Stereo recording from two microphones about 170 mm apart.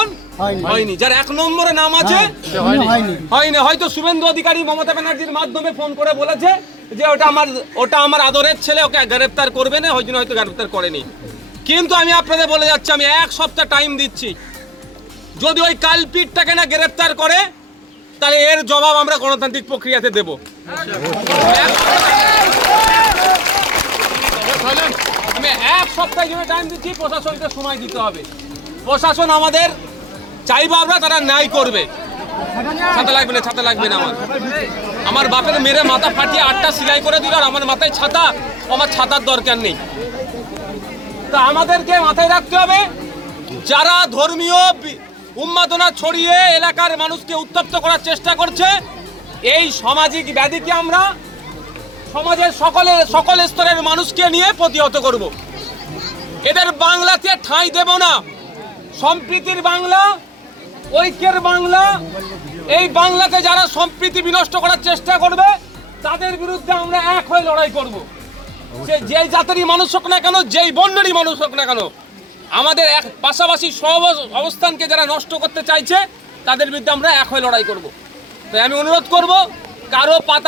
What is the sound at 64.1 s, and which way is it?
Speech, 30° right (ahead or behind).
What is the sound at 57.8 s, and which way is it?
Speech, 5° right (ahead or behind).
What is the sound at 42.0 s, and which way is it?
Speech, 35° right (ahead or behind).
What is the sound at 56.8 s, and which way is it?
A man's voice, 30° right (ahead or behind).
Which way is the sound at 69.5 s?
35° right (ahead or behind).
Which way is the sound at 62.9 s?
10° right (ahead or behind).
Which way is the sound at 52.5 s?
10° right (ahead or behind).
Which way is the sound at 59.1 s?
30° right (ahead or behind).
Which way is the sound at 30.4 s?
15° right (ahead or behind).